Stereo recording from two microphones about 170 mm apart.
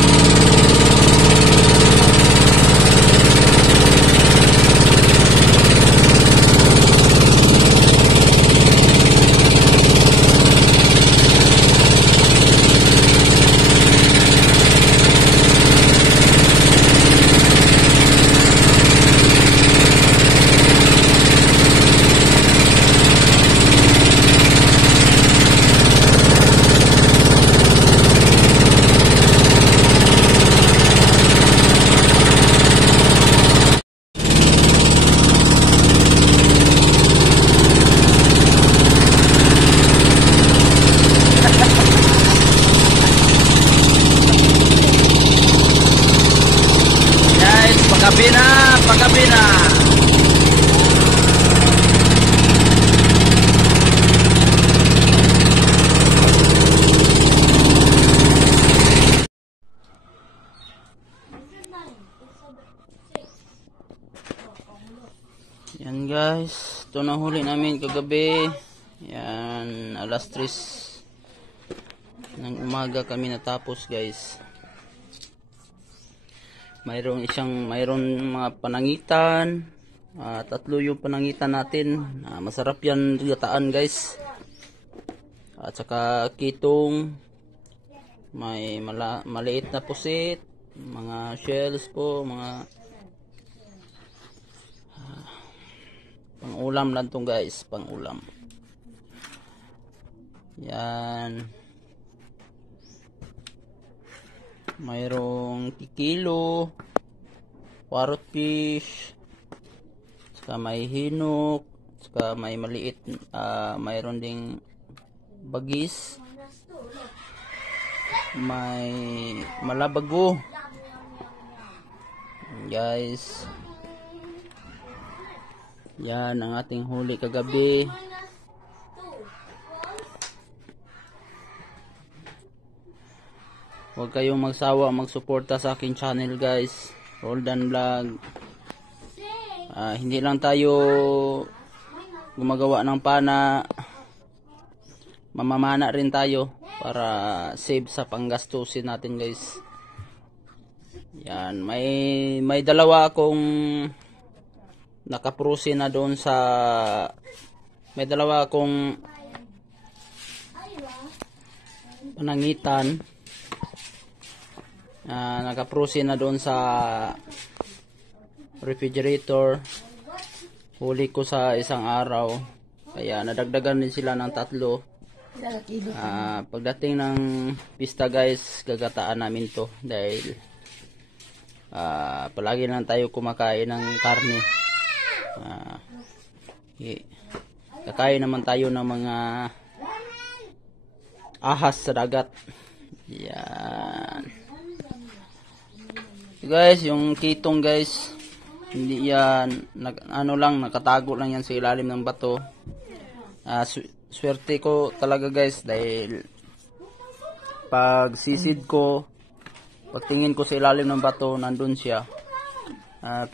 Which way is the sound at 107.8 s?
10° left (ahead or behind).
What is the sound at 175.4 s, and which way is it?
Speech, 25° right (ahead or behind).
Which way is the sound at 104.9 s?
20° left (ahead or behind).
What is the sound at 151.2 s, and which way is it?
A man's voice, centre (ahead or behind).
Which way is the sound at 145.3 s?
Centre (ahead or behind).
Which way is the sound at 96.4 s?
Centre (ahead or behind).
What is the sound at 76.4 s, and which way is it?
Music, centre (ahead or behind).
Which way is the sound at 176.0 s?
5° right (ahead or behind).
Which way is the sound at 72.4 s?
Centre (ahead or behind).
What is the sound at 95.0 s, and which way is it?
Dog, 5° right (ahead or behind).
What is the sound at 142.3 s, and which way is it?
A man's voice, centre (ahead or behind).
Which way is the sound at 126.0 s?
30° left (ahead or behind).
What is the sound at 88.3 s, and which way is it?
A man's voice, centre (ahead or behind).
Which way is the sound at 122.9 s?
10° left (ahead or behind).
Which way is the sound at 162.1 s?
5° right (ahead or behind).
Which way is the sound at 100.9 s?
20° left (ahead or behind).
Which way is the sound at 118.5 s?
10° left (ahead or behind).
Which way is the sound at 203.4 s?
Centre (ahead or behind).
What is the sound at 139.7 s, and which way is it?
Speech, centre (ahead or behind).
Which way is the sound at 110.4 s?
10° right (ahead or behind).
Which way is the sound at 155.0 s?
Centre (ahead or behind).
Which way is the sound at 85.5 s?
5° right (ahead or behind).